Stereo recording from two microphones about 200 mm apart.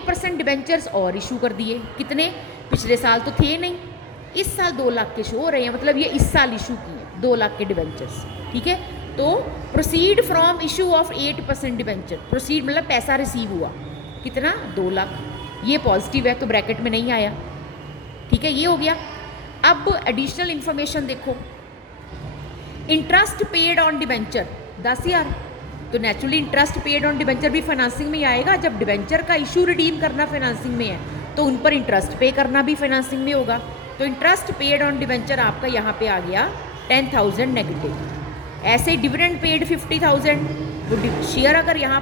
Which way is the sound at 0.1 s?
50° left (ahead or behind).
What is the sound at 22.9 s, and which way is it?
A woman's voice, 55° left (ahead or behind).